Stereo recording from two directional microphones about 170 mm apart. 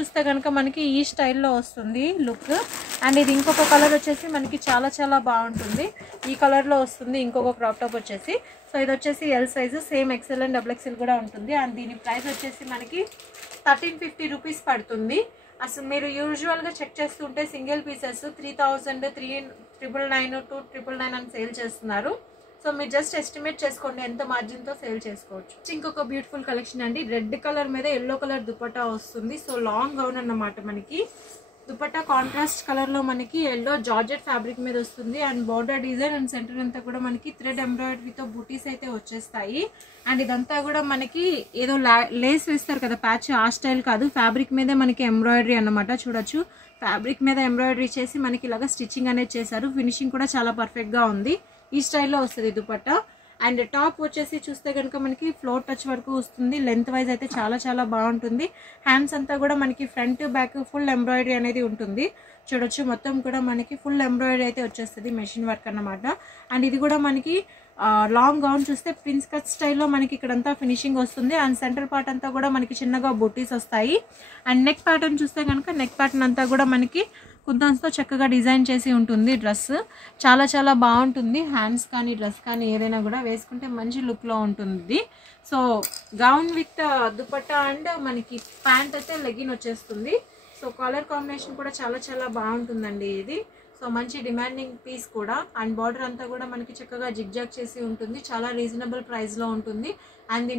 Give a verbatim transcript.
చూస్తే కనుక మనకి ఈ స్టైల్లో వస్తుంది లుక్. అండ్ ఇది ఇంకొక కలర్ వచ్చేసి మనకి చాలా చాలా బాగుంటుంది. ఈ కలర్లో వస్తుంది ఇంకొక క్రాప్ టాప్ వచ్చేసి. సో ఇది వచ్చేసి L size, same XL and double XL కూడా ఉంటుంది. అండ్ దీని ప్రైస్ వచ్చేసి మనకి థర్టీన్ ఫిఫ్టీ రూపీస్ పడుతుంది. అసలు మీరు యూజువల్గా చెక్ చేస్తుంటే single pieces three thousand three triple nine two triple nine అని సేల్ చేస్తున్నారు. సో మీరు జస్ట్ ఎస్టిమేట్ చేసుకోండి ఎంత మార్జిన్తో సేల్ చేసుకోవచ్చు. ఇంకొక బ్యూటిఫుల్ కలెక్షన్ అండి. రెడ్ కలర్ మీద ఎల్లో కలర్ దుపట్టా వస్తుంది. సో లాంగ్ గౌన్ అన్నమాట. మనకి దుపట్టా కాంట్రాస్ట్ కలర్లో మనకి ఎల్లో జార్జెట్ ఫ్యాబ్రిక్ మీద వస్తుంది. And border design and centre అంతా కూడా మనకి థ్రెడ్ ఎంబ్రాయిడరీతో బూటీస్ అయితే వచ్చేస్తాయి. అండ్ ఇదంతా కూడా మనకి ఏదో లేస్ వేస్తారు కదా ప్యాచ్, ఆ స్టైల్ కాదు, ఫ్యాబ్రిక్ మీదే మనకి ఎంబ్రాయిడరీ అన్నమాట. చూడొచ్చు ఫ్యాబ్రిక్ మీద ఎంబ్రాయిడరీ చేసి మనకి ఇలాగా స్టిచ్చింగ్ అనేది చేశారు. ఫినిషింగ్ కూడా చాలా పర్ఫెక్ట్గా ఉంది. ఈ స్టైల్లో వస్తుంది దుపట్టా. అండ్ టాప్ వచ్చేసి చూస్తే కనుక మనకి ఫ్లోర్ టచ్ వరకు వస్తుంది. లెంత్ వైజ్ అయితే చాలా చాలా బాగుంటుంది. హ్యాండ్స్ అంతా కూడా మనకి ఫ్రంట్ బ్యాక్ ఫుల్ ఎంబ్రాయిడరీ అనేది ఉంటుంది. చూడొచ్చు మొత్తం కూడా మనకి ఫుల్ ఎంబ్రాయిడరీ అయితే వచ్చేస్తుంది, మెషిన్ వర్క్ అన్నమాట. అండ్ ఇది కూడా మనకి లాంగ్ గౌన్ చూస్తే ప్రిన్స్ కట్ స్టైల్లో మనకి ఇక్కడంతా ఫినిషింగ్ వస్తుంది. అండ్ సెంటర్ పార్ట్ అంతా కూడా మనకి చిన్నగా బుట్టీస్ వస్తాయి. అండ్ నెక్ ప్యాటర్న్ చూస్తే కనుక నెక్ ప్యాటర్న్ అంతా కూడా మనకి కుందన్స్తో చక్కగా డిజైన్ చేసి ఉంటుంది. డ్రెస్ చాలా చాలా బాగుంటుంది. హ్యాండ్స్ కానీ డ్రెస్ కానీ ఏదైనా కూడా వేసుకుంటే మంచి లుక్లో ఉంటుంది. So gown with dupatta and మనకి ప్యాంట్ అయితే లెగిన్ వచ్చేస్తుంది. సో కలర్ కాంబినేషన్ కూడా చాలా చాలా బాగుంటుందండి ఇది. సో మంచి డిమాండింగ్ పీస్ కూడా. అండ్ బార్డర్ అంతా కూడా మనకి చక్కగా జిగ్జాగ్ చేసి ఉంటుంది. చాలా రీజనబుల్ ప్రైస్లో ఉంటుంది. అండ్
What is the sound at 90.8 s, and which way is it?
A woman's voice, 10° left (ahead or behind).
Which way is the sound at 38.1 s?
20° left (ahead or behind).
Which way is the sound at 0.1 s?
5° left (ahead or behind).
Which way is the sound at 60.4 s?
10° left (ahead or behind).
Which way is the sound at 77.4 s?
10° left (ahead or behind).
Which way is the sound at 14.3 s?
15° left (ahead or behind).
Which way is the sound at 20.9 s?
10° left (ahead or behind).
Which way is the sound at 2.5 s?
Centre (ahead or behind).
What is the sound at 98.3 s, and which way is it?
A woman's voice, 15° left (ahead or behind).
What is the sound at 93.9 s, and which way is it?
A woman's voice, 15° left (ahead or behind).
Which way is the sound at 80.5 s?
5° left (ahead or behind).